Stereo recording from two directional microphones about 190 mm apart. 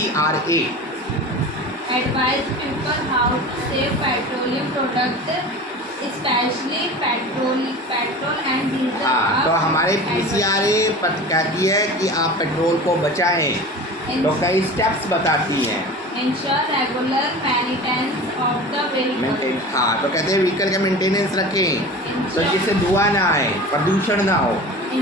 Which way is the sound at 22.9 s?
15° left (ahead or behind).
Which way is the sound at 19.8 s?
15° left (ahead or behind).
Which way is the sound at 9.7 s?
15° left (ahead or behind).